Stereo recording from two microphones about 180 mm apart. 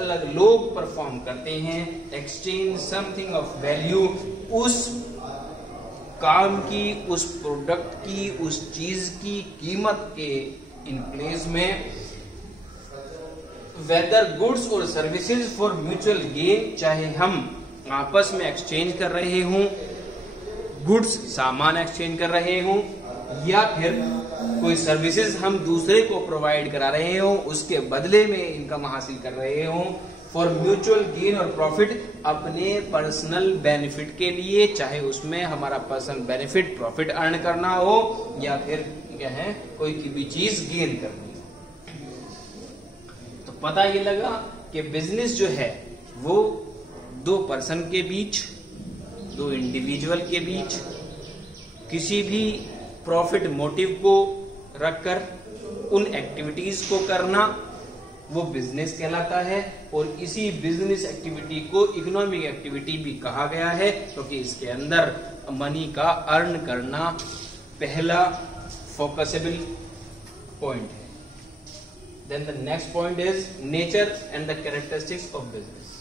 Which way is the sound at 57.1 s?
10° left (ahead or behind).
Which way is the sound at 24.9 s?
10° left (ahead or behind).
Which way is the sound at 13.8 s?
15° left (ahead or behind).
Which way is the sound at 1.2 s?
10° left (ahead or behind).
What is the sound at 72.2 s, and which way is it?
A man's voice, 10° right (ahead or behind).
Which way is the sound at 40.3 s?
20° left (ahead or behind).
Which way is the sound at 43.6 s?
5° left (ahead or behind).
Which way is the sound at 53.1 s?
15° left (ahead or behind).